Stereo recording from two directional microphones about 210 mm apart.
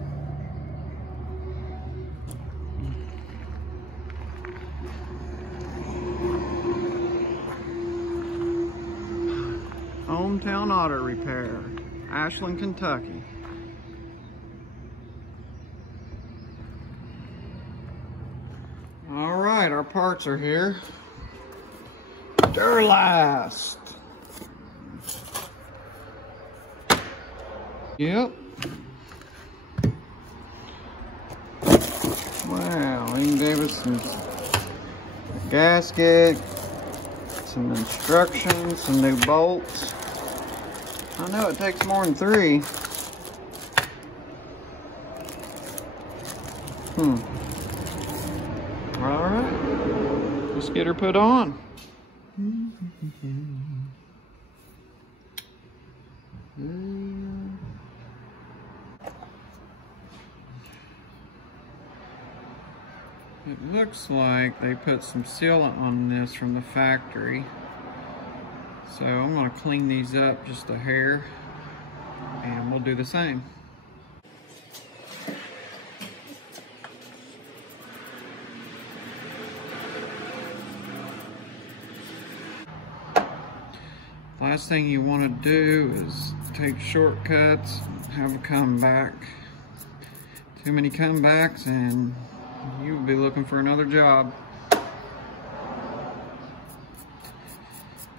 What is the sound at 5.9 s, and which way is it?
Vehicle, 45° left (ahead or behind).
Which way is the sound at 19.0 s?
15° left (ahead or behind).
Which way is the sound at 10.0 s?
10° left (ahead or behind).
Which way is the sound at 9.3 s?
10° left (ahead or behind).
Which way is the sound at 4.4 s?
5° left (ahead or behind).